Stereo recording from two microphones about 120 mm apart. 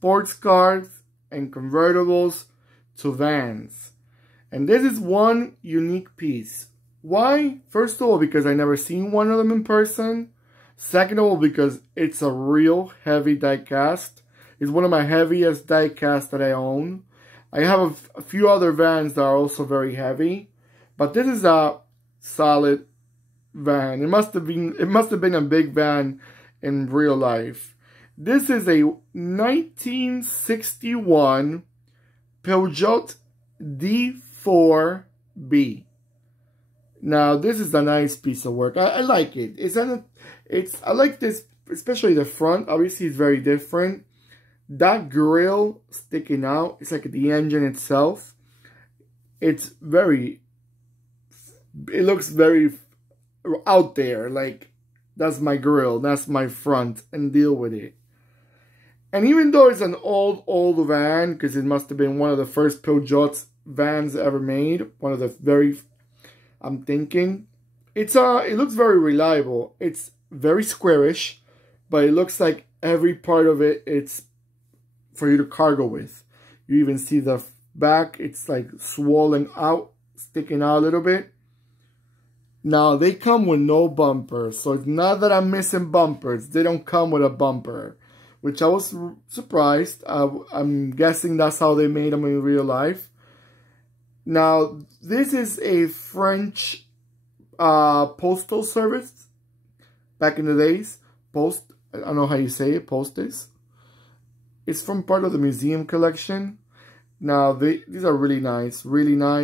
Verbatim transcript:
sports cars, and convertibles to vans. And this is one unique piece. Why? First of all, because I never seen one of them in person. Second of all, because it's a real heavy die cast. It's one of my heaviest die casts that I own. I have a, a few other vans that are also very heavy, but this is a solid van. It must have been it must have been a big van in real life. This is a nineteen sixty-one Peugeot D four B. Now this is a nice piece of work. I, I like it. It's an it's I like this, especially the front. Obviously, it's very different. That grille sticking out, it's like the engine itself. It's very, it looks very out there. Like, that's my grille, that's my front, and deal with it. And even though it's an old, old van, because it must have been one of the first Peugeot vans ever made, one of the very, I'm thinking, it's uh, it looks very reliable. It's very squarish, but it looks like every part of it, it's for you to cargo with. You even see the back, it's like swollen out, sticking out a little bit. Now, they come with no bumper, so it's not that I'm missing bumpers. They don't come with a bumper, which I was surprised. Uh, I'm guessing that's how they made them in real life. Now, this is a French uh, postal service. Back in the days, post, I don't know how you say it, postes. It's from part of the museum collection. Now, they, these are really nice, really nice.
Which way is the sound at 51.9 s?
15° left (ahead or behind).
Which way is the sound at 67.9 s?
10° left (ahead or behind).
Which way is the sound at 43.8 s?
20° left (ahead or behind).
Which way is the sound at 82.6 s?
45° left (ahead or behind).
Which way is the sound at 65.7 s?
15° left (ahead or behind).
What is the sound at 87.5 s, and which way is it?
Speech, 35° left (ahead or behind).